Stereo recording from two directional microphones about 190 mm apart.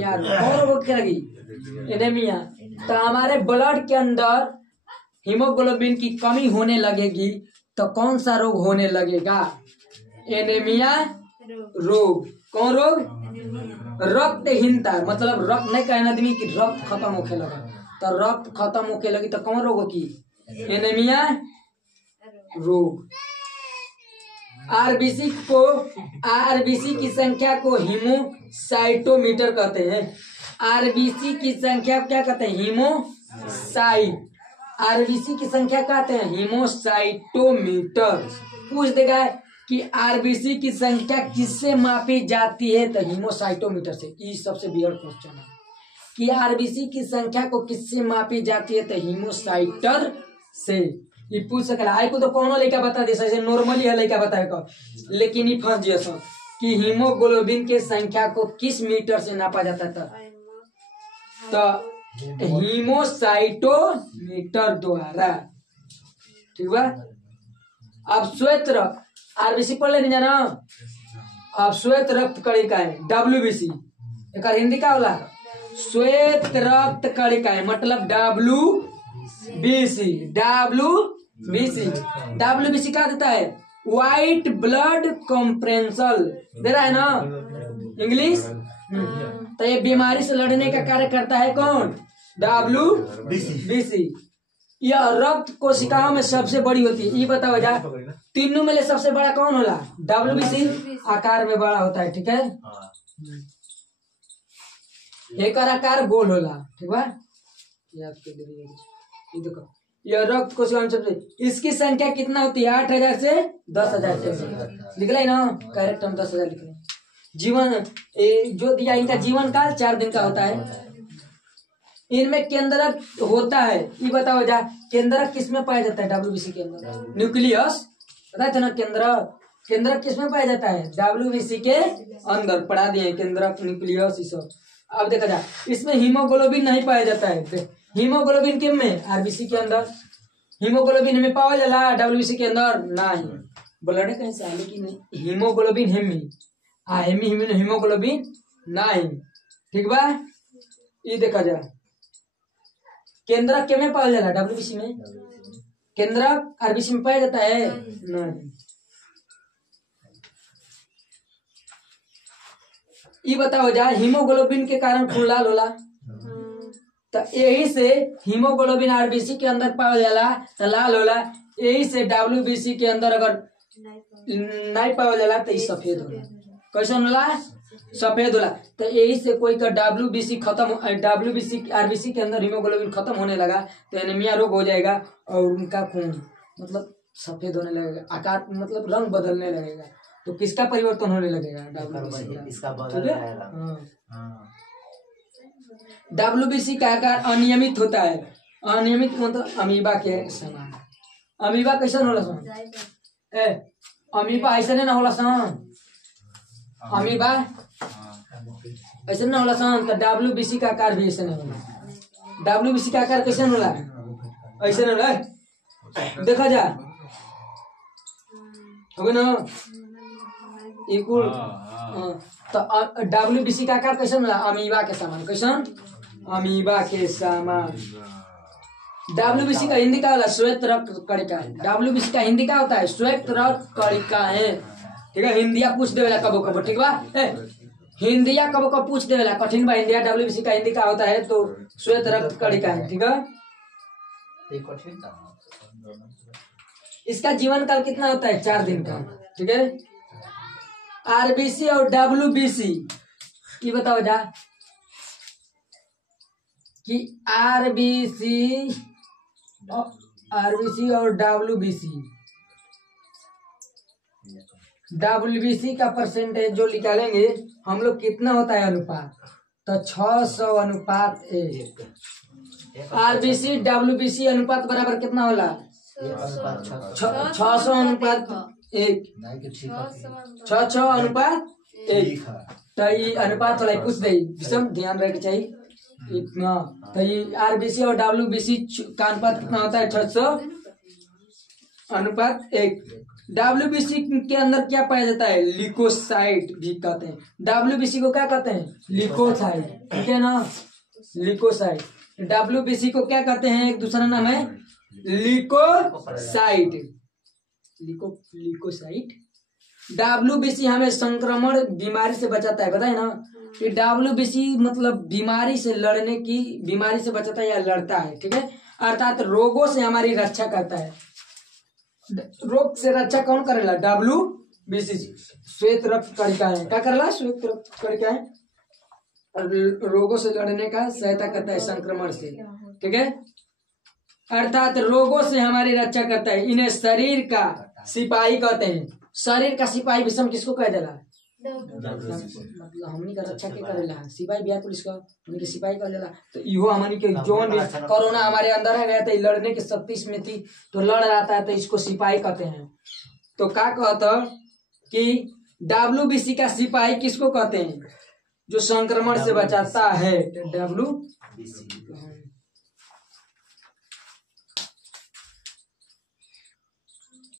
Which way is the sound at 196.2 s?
25° left (ahead or behind).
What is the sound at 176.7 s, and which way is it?
A woman's voice, 30° left (ahead or behind).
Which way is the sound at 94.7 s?
20° left (ahead or behind).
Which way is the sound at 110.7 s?
25° left (ahead or behind).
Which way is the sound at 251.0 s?
20° left (ahead or behind).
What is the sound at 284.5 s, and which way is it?
Speech, 25° left (ahead or behind).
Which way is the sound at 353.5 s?
20° left (ahead or behind).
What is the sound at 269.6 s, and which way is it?
A man's voice, 15° left (ahead or behind).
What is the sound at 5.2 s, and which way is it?
A man's voice, 30° left (ahead or behind).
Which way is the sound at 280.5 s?
20° left (ahead or behind).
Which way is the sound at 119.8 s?
25° left (ahead or behind).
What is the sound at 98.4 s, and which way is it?
Speech, 30° left (ahead or behind).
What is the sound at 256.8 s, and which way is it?
A man's voice, 15° left (ahead or behind).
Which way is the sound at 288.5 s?
30° left (ahead or behind).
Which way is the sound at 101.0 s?
20° left (ahead or behind).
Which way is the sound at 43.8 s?
30° left (ahead or behind).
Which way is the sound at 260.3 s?
15° left (ahead or behind).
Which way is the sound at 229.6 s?
20° left (ahead or behind).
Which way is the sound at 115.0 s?
15° left (ahead or behind).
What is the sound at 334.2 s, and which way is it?
Speech, 30° left (ahead or behind).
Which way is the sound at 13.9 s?
20° left (ahead or behind).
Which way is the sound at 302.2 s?
25° left (ahead or behind).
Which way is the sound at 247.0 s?
15° left (ahead or behind).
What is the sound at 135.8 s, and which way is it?
Speech, 25° left (ahead or behind).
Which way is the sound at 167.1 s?
20° left (ahead or behind).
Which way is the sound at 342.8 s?
25° left (ahead or behind).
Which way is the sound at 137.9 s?
15° left (ahead or behind).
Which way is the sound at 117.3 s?
25° left (ahead or behind).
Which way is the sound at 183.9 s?
30° left (ahead or behind).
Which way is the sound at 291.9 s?
25° left (ahead or behind).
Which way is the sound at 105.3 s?
15° left (ahead or behind).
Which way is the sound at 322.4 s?
20° left (ahead or behind).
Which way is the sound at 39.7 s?
25° left (ahead or behind).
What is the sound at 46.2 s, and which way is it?
A woman's voice, 25° left (ahead or behind).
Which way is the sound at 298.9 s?
20° left (ahead or behind).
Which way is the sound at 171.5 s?
15° left (ahead or behind).